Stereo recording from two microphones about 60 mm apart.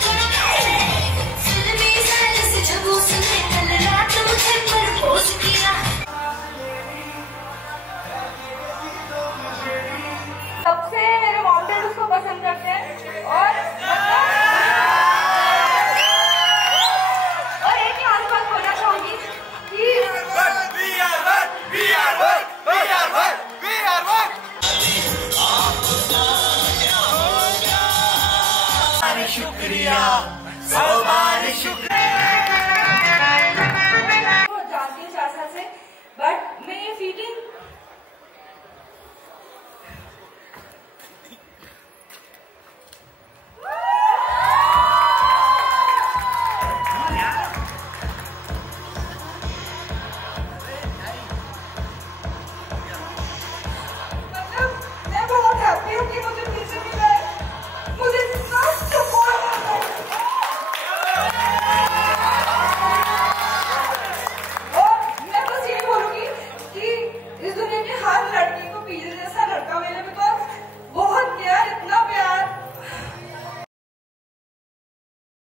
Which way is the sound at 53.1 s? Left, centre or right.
Left.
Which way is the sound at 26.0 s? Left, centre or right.
Centre.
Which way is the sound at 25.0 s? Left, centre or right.
Right.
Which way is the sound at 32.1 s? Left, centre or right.
Left.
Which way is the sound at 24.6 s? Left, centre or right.
Right.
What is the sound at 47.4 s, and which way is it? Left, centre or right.
Music, right.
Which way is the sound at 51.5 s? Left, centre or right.
Left.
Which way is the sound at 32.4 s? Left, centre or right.
Left.